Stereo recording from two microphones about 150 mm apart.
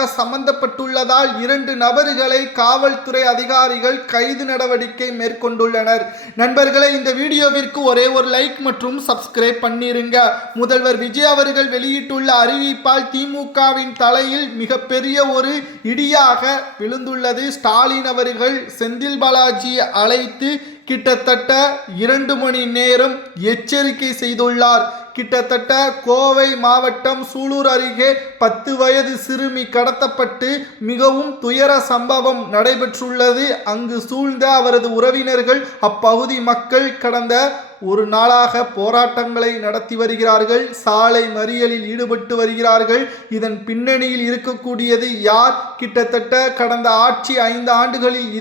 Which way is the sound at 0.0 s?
20° left (ahead or behind).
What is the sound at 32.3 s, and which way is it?
A man's voice, 20° left (ahead or behind).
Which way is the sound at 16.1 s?
25° left (ahead or behind).